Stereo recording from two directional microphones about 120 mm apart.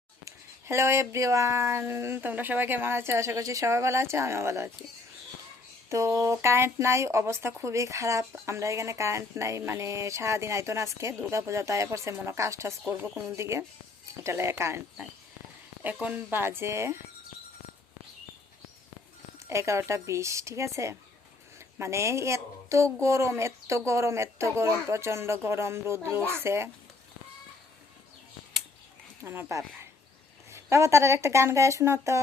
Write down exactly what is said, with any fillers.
Hello everyone, তোমরা সবাই কেমন আছো? আশা করছি সবাই ভালো আছো, আমিও ভালো আছি। তো কারেন্ট নাই, অবস্থা খুবই খারাপ। আমরা এখানে কারেন্ট নাই, মানে সারাদিন আইতো না। আজকে দুর্গা পূজা তো আয়া পড়ছে, মনে কাজ টাজ করবো কোনো দিকে, এটা লাগে কারেন্ট নাই। এখন বাজে এগারোটা বিশ, ঠিক আছে। মানে এত গরম এত গরম এত গরম প্রচন্ড গরম, রোদ্র উঠছে। আমার বাবা বাবা তার একটা গান গায়ে শোনাও তো।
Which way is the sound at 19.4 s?
25° right (ahead or behind).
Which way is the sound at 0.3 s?
20° right (ahead or behind).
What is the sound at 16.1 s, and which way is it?
Speech, 20° right (ahead or behind).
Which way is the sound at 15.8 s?
15° right (ahead or behind).